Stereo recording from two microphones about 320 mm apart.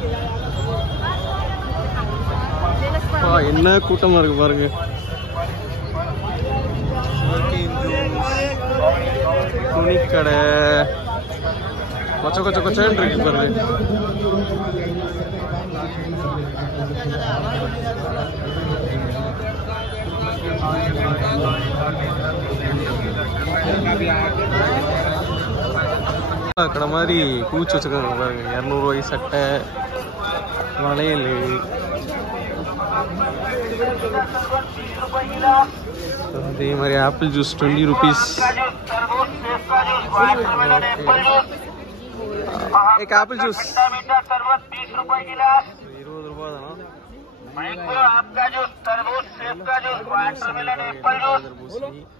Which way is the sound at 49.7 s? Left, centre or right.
Centre.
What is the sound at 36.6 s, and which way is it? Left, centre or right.
Speech, centre.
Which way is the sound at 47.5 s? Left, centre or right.
Centre.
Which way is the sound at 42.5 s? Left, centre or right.
Centre.